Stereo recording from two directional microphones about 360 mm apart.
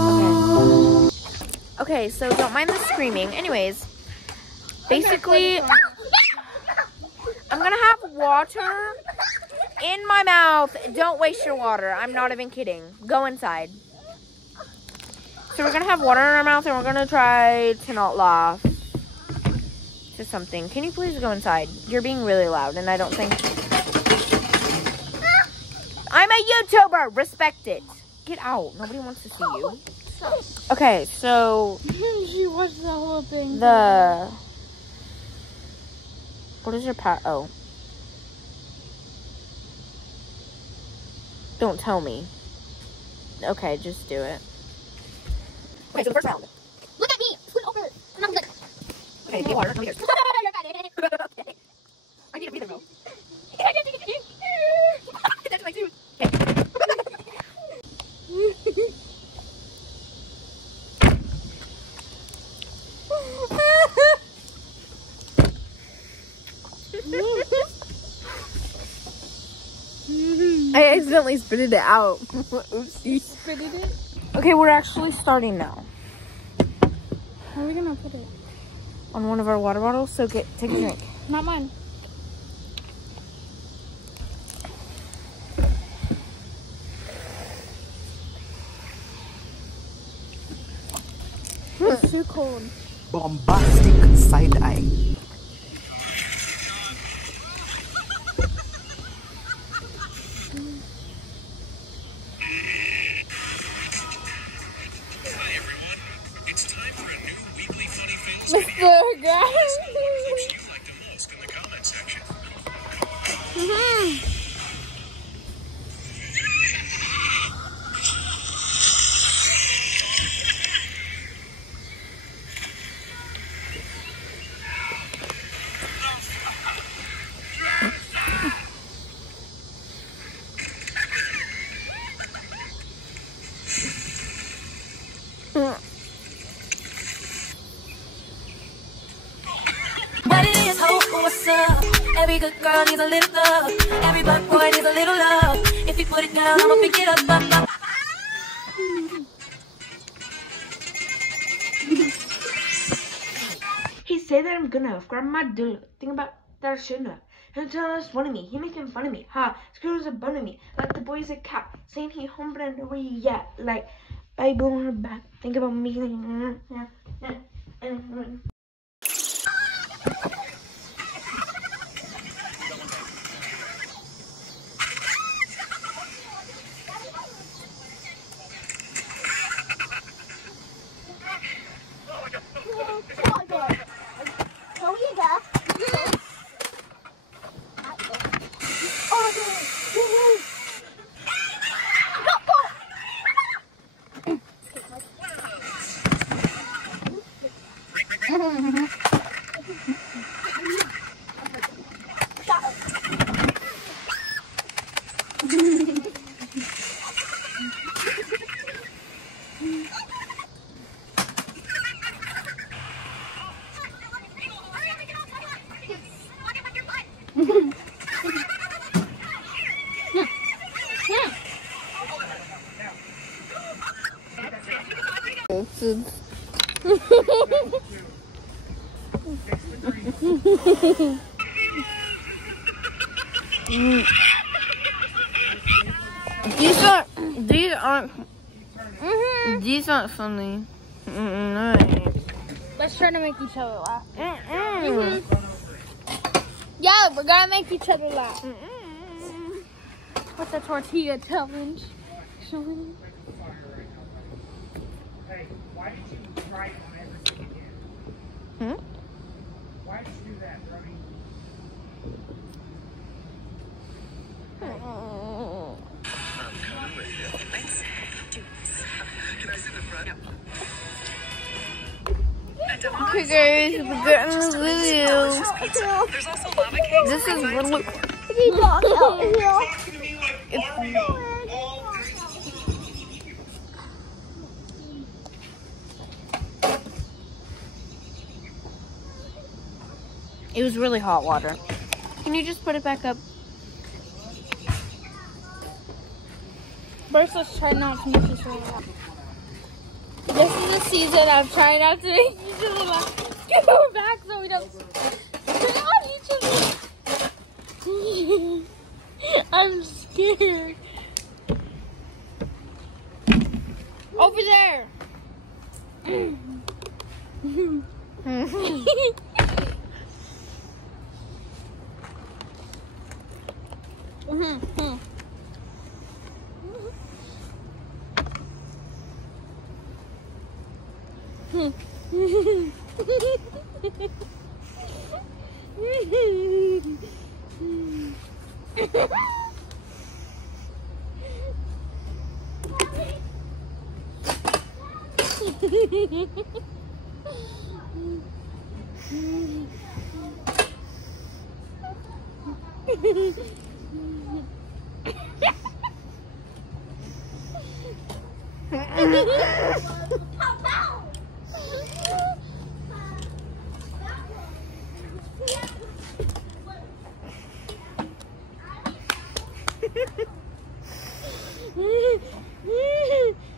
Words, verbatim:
Okay. Okay, so don't mind the screaming. Anyways, basically, I'm gonna have water in my mouth. Don't waste your water. I'm not even kidding. Go inside. So we're gonna have water in our mouth and we're gonna try to not laugh to something. Can you please go inside? You're being really loud and I don't think... I'm a YouTuber! Respect it. Get out. Nobody wants to see you. Okay, so... She watched the whole thing. The... What is your pat? Oh. Don't tell me. Okay, just do it. Okay, so the first round. Look at me! Flip over! I'm not good. Okay, get water. Come here. Okay. I need a breather, bro. That's my tooth. I accidentally spitted it out. Oopsie. Spitted it? Okay, we're actually starting now. Where are we gonna put it? On one of our water bottles, so get take a drink. Not mine. It's too cold. Bombastic side eye. Mister Grass. Which you like the most in the comment section. Mm-hmm. Every good girl needs a little love. Every black boy needs a little love. If you put it down, I'ma pick it up, up, up. He said that I'm gonna grab my dula. Think about that I shouldn't have. He'll tell us fun of me. He making fun of me. Ha, screws a bun of me. Like the boy's a cat. Saying he humble and where you at. Like, Bible on her back. Think about me. These aren't. These aren't. Mm-hmm. These aren't funny. Mm-mm, no. Let's try to make each other laugh. Mm-mm. Mm-hmm. Yeah, we're gonna make each other laugh. Mm-mm. What's the tortilla challenge? Challenge. Hey, why did you write on everything again? Hmm? Why did you do that, Brody? Oh. I'm coming with you. Let's do this. Can I sit in the front? No. Okay guys, we're getting the video. There's also lava cakes. This is really... It's... It was really hot water. Can you just put it back up? First, let's try not to make this really hot. This is the season of trying not to make each other laugh. Get over back so we don't turn on each other. I'm scared. Over there. Mm-hmm.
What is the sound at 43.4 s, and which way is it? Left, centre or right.
Speech, centre.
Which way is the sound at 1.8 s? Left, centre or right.
Centre.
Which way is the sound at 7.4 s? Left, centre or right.
Centre.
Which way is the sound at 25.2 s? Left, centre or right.
Left.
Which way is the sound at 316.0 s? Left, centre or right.
Centre.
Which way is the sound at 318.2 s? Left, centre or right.
Centre.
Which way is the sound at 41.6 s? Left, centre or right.
Centre.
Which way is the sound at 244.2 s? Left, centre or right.
Centre.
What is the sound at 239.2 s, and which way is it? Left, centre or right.
Speech, centre.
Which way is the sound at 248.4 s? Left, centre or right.
Centre.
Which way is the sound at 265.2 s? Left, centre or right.
Centre.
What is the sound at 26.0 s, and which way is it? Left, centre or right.
A woman's voice, centre.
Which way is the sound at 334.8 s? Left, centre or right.
Centre.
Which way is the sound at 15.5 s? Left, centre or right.
Centre.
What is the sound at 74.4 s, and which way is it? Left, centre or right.
Speech, centre.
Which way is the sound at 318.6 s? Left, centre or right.
Centre.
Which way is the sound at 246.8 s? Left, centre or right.
Centre.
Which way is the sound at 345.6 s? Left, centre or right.
Centre.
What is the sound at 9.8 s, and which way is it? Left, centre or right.
Speech, centre.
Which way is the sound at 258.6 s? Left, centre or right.
Centre.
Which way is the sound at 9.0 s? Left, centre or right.
Centre.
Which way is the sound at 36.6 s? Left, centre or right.
Centre.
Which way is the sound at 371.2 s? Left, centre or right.
Centre.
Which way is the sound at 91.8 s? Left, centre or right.
Centre.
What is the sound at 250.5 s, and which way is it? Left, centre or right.
Speech, centre.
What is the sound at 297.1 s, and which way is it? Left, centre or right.
Speech, centre.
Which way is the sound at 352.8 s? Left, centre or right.
Centre.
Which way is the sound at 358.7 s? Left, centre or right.
Centre.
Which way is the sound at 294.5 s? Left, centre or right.
Centre.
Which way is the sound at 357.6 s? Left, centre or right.
Centre.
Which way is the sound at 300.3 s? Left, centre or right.
Centre.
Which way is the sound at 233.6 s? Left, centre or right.
Centre.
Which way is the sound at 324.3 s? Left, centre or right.
Centre.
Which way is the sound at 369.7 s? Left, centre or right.
Centre.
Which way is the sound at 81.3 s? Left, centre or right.
Centre.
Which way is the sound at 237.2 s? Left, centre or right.
Centre.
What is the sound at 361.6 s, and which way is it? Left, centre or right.
Mechanisms, centre.